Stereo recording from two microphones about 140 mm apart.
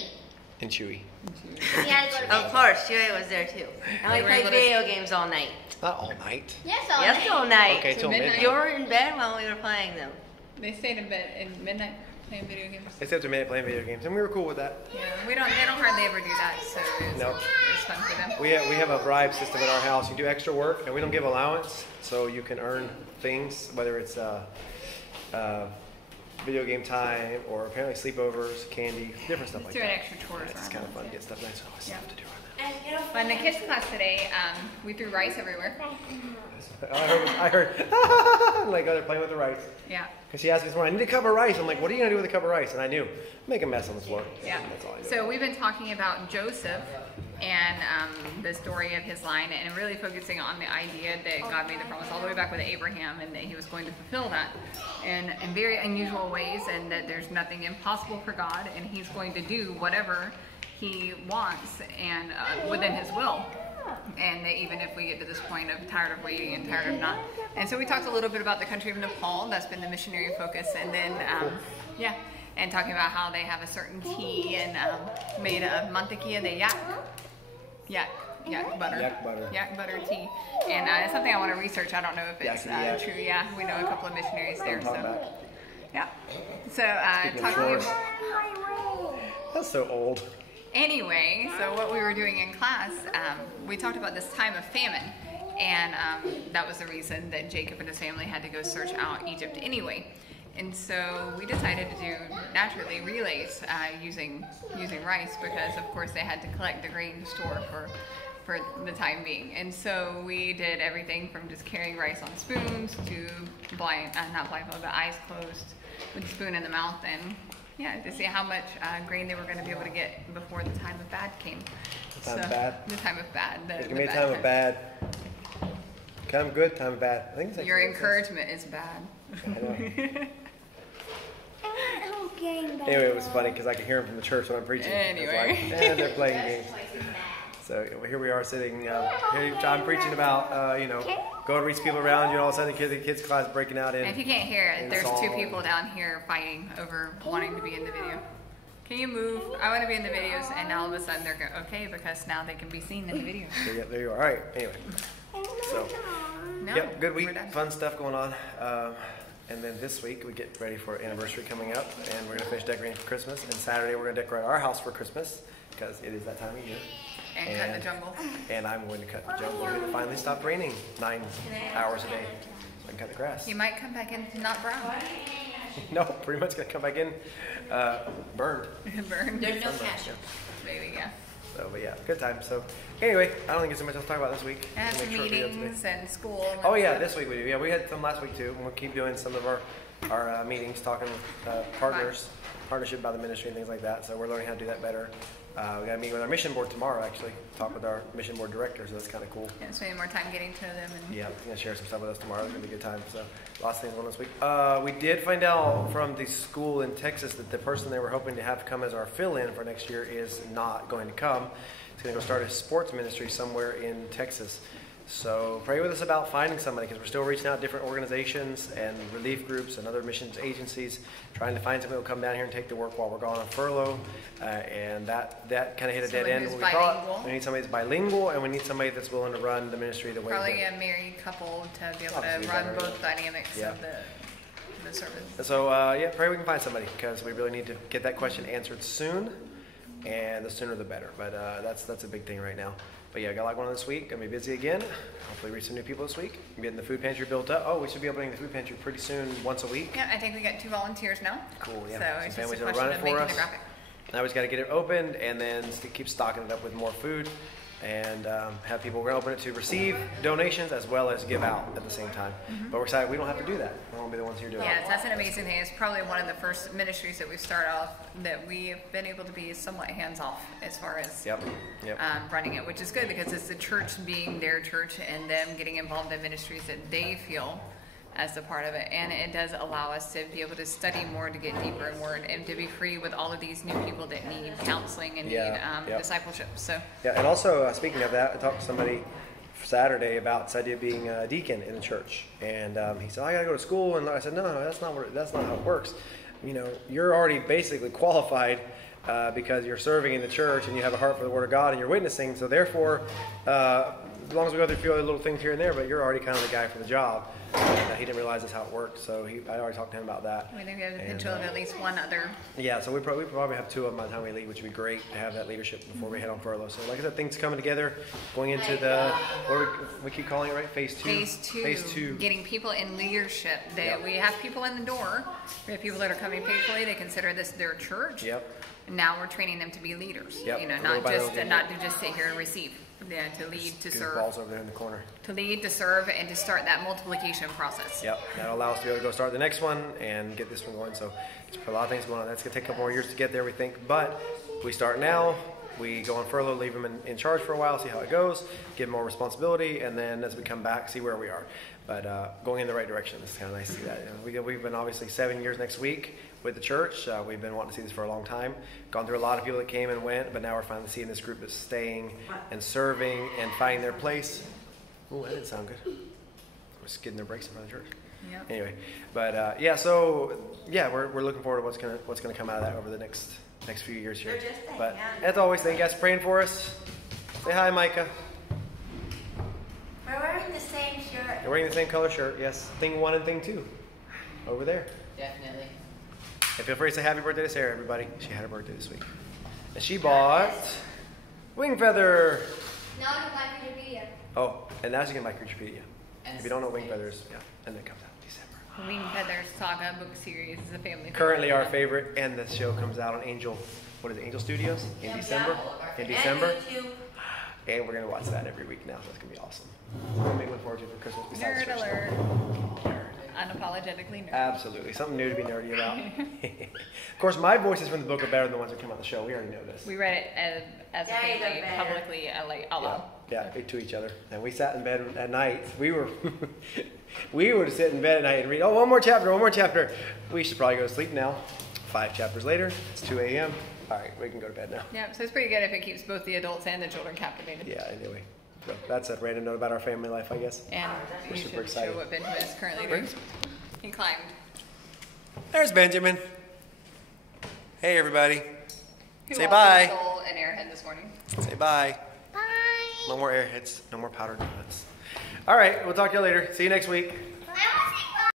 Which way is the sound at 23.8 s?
25° left (ahead or behind).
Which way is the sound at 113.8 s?
10° right (ahead or behind).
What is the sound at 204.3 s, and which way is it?
A man's voice, 15° left (ahead or behind).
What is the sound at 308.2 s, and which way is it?
A man's voice, 15° left (ahead or behind).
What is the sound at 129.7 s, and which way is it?
A woman's voice, 10° right (ahead or behind).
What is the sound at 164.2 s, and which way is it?
Speech, 30° left (ahead or behind).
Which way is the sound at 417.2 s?
15° left (ahead or behind).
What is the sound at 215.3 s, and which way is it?
A man's voice, 10° left (ahead or behind).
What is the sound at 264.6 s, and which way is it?
A woman's voice, 20° right (ahead or behind).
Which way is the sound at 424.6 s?
20° left (ahead or behind).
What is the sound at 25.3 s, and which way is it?
Speech, 15° left (ahead or behind).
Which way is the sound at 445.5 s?
65° right (ahead or behind).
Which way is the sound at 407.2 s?
15° left (ahead or behind).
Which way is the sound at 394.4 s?
15° left (ahead or behind).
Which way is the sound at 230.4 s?
20° right (ahead or behind).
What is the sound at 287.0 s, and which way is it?
Speech, 20° left (ahead or behind).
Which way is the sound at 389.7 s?
10° left (ahead or behind).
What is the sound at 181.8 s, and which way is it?
Speech, 15° left (ahead or behind).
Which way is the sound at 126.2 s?
25° left (ahead or behind).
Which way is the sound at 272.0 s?
15° right (ahead or behind).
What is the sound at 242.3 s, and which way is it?
Speech, 10° left (ahead or behind).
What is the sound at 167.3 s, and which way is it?
Speech, 10° right (ahead or behind).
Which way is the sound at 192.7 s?
20° left (ahead or behind).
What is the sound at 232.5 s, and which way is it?
Speech, 15° right (ahead or behind).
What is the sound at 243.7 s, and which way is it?
Speech, 5° left (ahead or behind).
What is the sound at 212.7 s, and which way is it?
A man's voice, 20° left (ahead or behind).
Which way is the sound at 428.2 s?
20° left (ahead or behind).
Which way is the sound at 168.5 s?
15° left (ahead or behind).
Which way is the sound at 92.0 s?
25° right (ahead or behind).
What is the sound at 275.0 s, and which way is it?
A woman's voice, 15° right (ahead or behind).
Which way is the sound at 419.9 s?
10° right (ahead or behind).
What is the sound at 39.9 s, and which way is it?
A woman's voice, 5° right (ahead or behind).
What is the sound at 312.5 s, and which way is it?
A man's voice, 15° left (ahead or behind).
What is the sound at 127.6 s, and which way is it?
A woman's voice, 20° right (ahead or behind).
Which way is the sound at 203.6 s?
35° left (ahead or behind).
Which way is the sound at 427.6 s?
10° left (ahead or behind).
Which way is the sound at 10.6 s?
90° right.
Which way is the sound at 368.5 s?
15° left (ahead or behind).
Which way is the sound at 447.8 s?
65° right (ahead or behind).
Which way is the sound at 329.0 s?
20° right (ahead or behind).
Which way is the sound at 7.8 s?
90° right.